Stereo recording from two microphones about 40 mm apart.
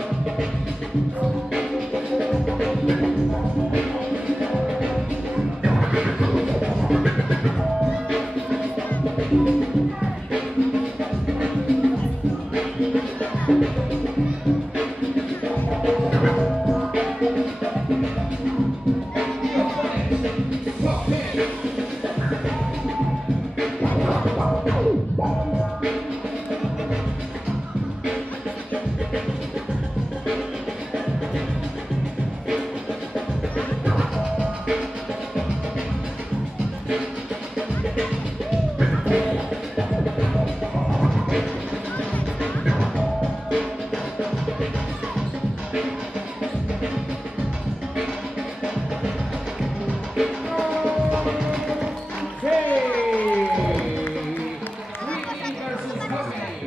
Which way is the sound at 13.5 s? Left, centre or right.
Centre.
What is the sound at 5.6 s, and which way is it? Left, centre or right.
Music, centre.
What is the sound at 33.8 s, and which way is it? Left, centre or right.
Music, centre.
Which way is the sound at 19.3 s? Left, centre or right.
Centre.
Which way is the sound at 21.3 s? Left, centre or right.
Centre.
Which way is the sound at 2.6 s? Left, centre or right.
Centre.